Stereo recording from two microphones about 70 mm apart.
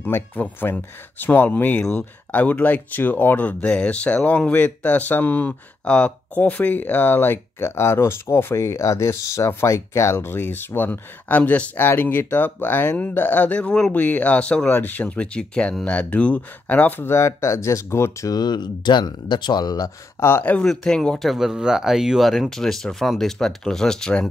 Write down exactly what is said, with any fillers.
McMuffin small meal. I would like to order this along with uh, some uh, coffee, uh, like uh, roast coffee. Uh, this uh, five calories one. I'm just adding it up, and uh, there will be uh, several additions which you can uh, do, and after that uh, just go to done. That's all. Uh, everything, whatever uh, you are interested from this particular restaurant,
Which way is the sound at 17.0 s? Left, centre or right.
Left.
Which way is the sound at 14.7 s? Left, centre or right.
Left.